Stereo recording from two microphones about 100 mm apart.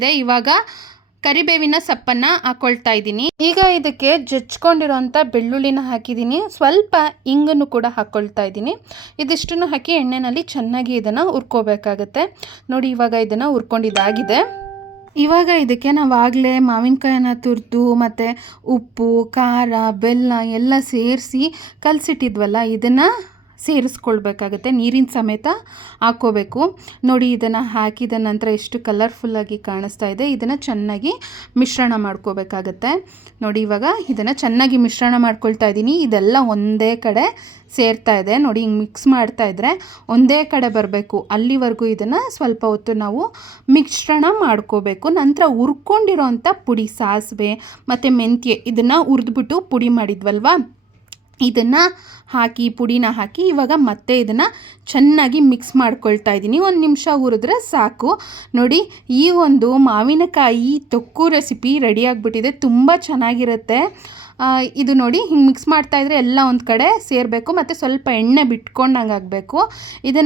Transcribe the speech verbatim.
ಇವಾಗ ಕರಿಬೇವಿನ ಸೊಪ್ಪನ್ನು ಹಾಕೊಳ್ತಾ ಇದ್ದೀನಿ. ಈಗ ಇದಕ್ಕೆ ಜಜ್ಕೊಂಡಿರೋಂಥ ಬೆಳ್ಳುಳ್ಳಿನ ಹಾಕಿದ್ದೀನಿ. ಸ್ವಲ್ಪ ಇಂಗನ್ನು ಕೂಡ ಹಾಕ್ಕೊಳ್ತಾ ಇದ್ದೀನಿ. ಇದಿಷ್ಟನ್ನು ಹಾಕಿ ಎಣ್ಣೆಯಲ್ಲಿ ಚೆನ್ನಾಗಿ ಇದನ್ನು ಹುರ್ಕೋಬೇಕಾಗತ್ತೆ. ನೋಡಿ ಇವಾಗ ಇದನ್ನು ಹುರ್ಕೊಂಡಿದ್ದಾಗಿದೆ. ಇವಾಗ ಇದಕ್ಕೆ ನಾವು ಆಗಲೇ ಮಾವಿನಕಾಯನ್ನು ತುರಿದು ಮತ್ತು ಉಪ್ಪು ಖಾರ ಬೆಲ್ಲ ಎಲ್ಲ ಸೇರಿಸಿ ಕಲಸಿಟ್ಟಿದ್ವಲ್ಲ, ಇದನ್ನು ಸೇರಿಸ್ಕೊಳ್ಬೇಕಾಗತ್ತೆ. ನೀರಿನ ಸಮೇತ ಹಾಕ್ಕೋಬೇಕು. ನೋಡಿ ಇದನ್ನು ಹಾಕಿದ ನಂತರ ಎಷ್ಟು ಕಲರ್ಫುಲ್ಲಾಗಿ ಕಾಣಿಸ್ತಾ ಇದೆ. ಇದನ್ನು ಚೆನ್ನಾಗಿ ಮಿಶ್ರಣ ಮಾಡ್ಕೋಬೇಕಾಗತ್ತೆ. ನೋಡಿ ಇವಾಗ ಇದನ್ನು ಚೆನ್ನಾಗಿ ಮಿಶ್ರಣ ಮಾಡ್ಕೊಳ್ತಾ ಇದ್ದೀನಿ. ಇದೆಲ್ಲ ಒಂದೇ ಕಡೆ ಸೇರ್ತಾ ಇದೆ. ನೋಡಿ ಹಿಂಗೆ ಮಿಕ್ಸ್ ಮಾಡ್ತಾ ಇದ್ದರೆ ಒಂದೇ ಕಡೆ ಬರಬೇಕು. ಅಲ್ಲಿವರೆಗೂ ಇದನ್ನು ಸ್ವಲ್ಪ ಹೊತ್ತು ನಾವು ಮಿಶ್ರಣ ಮಾಡ್ಕೋಬೇಕು. ನಂತರ ಹುರ್ಕೊಂಡಿರೋಂಥ ಪುಡಿ ಸಾಸಿವೆ ಮತ್ತು ಮೆಂತ್ಯ ಇದನ್ನು ಹುರಿದ್ಬಿಟ್ಟು ಪುಡಿ ಮಾಡಿದ್ವಲ್ವ, ಇದನ್ನು ಹಾಕಿ ಪುಡಿನ ಹಾಕಿ ಇವಾಗ ಮತ್ತೆ ಇದನ್ನು ಚೆನ್ನಾಗಿ ಮಿಕ್ಸ್ ಮಾಡ್ಕೊಳ್ತಾ ಇದ್ದೀನಿ. ಒಂದು ನಿಮಿಷ ಹುರಿದ್ರೆ ಸಾಕು. ನೋಡಿ ಈ ಒಂದು ಮಾವಿನಕಾಯಿ ತೊಕ್ಕು ರೆಸಿಪಿ ರೆಡಿಯಾಗಿಬಿಟ್ಟಿದೆ. ತುಂಬ ಚೆನ್ನಾಗಿರುತ್ತೆ ಇದು. ನೋಡಿ ಹಿಂಗೆ ಮಿಕ್ಸ್ ಮಾಡ್ತಾಯಿದ್ರೆ ಎಲ್ಲ ಒಂದು ಕಡೆ ಸೇರಬೇಕು ಮತ್ತು ಸ್ವಲ್ಪ ಎಣ್ಣೆ ಬಿಟ್ಕೊಂಡಂಗೆ ಆಗಬೇಕು. ಇದನ್ನು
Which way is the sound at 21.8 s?
50° right (ahead or behind).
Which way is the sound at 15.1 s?
75° right (ahead or behind).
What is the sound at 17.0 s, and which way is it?
Speech, 90° right.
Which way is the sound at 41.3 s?
50° right (ahead or behind).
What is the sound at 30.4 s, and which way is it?
A woman's voice, 30° right (ahead or behind).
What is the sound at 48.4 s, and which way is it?
Speech, 65° right (ahead or behind).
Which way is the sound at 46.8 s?
50° right (ahead or behind).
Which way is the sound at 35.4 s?
50° right (ahead or behind).